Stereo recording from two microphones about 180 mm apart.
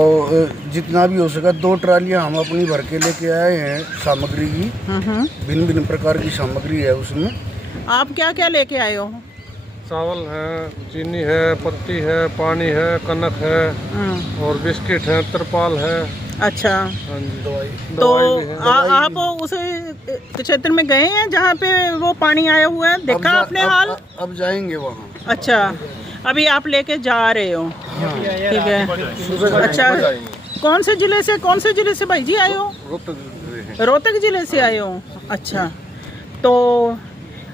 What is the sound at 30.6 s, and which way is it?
Speech, 25° left (ahead or behind).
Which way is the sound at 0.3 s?
15° right (ahead or behind).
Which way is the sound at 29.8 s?
15° left (ahead or behind).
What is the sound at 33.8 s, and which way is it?
Speech, 20° left (ahead or behind).